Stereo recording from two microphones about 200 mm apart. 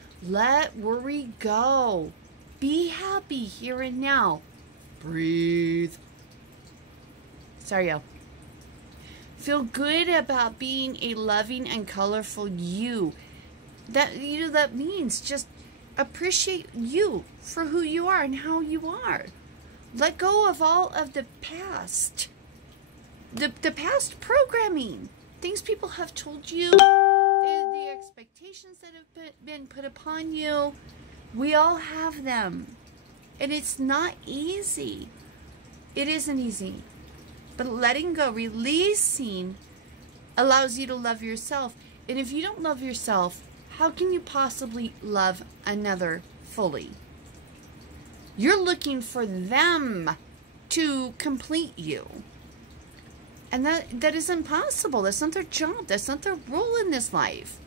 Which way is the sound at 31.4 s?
55° right (ahead or behind).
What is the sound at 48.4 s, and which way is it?
A woman's voice, 60° right (ahead or behind).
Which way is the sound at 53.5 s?
60° right (ahead or behind).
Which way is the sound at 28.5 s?
60° right (ahead or behind).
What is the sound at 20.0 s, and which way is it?
Speech, 55° right (ahead or behind).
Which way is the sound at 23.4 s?
55° right (ahead or behind).